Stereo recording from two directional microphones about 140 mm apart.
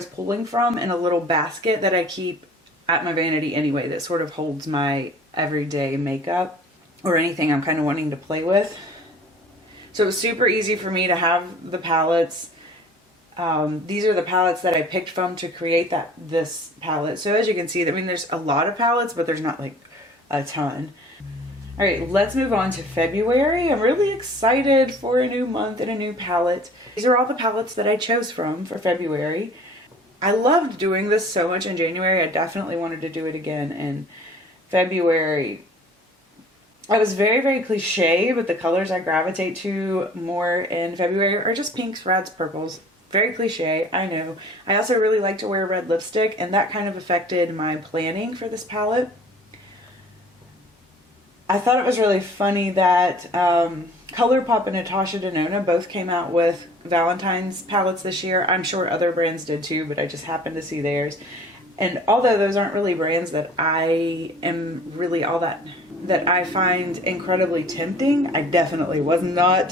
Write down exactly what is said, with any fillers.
pulling from in a little basket that I keep at my vanity anyway, that sort of holds my everyday makeup or anything I'm kind of wanting to play with. So it was super easy for me to have the palettes. Um, these are the palettes that I picked from to create that this palette. So as you can see, I mean, there's a lot of palettes, but there's not like a ton. All right, let's move on to February. I'm really excited for a new month and a new palette. These are all the palettes that I chose from for February. I loved doing this so much in January. I definitely wanted to do it again in February. I was very, very cliche, but the colors I gravitate to more in February are just pinks, reds, purples. Very cliche, I know. I also really like to wear red lipstick, and that kind of affected my planning for this palette. I thought it was really funny that um, ColourPop and Natasha Denona both came out with Valentine's palettes this year. I'm sure other brands did too, but I just happened to see theirs. And although those aren't really brands that I am really all that, that I find incredibly tempting, I definitely was not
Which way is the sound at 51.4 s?
20° right (ahead or behind).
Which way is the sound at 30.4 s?
35° right (ahead or behind).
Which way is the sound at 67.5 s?
25° right (ahead or behind).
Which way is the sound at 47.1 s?
40° right (ahead or behind).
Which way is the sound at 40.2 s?
20° right (ahead or behind).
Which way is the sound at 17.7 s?
35° right (ahead or behind).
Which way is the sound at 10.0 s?
35° right (ahead or behind).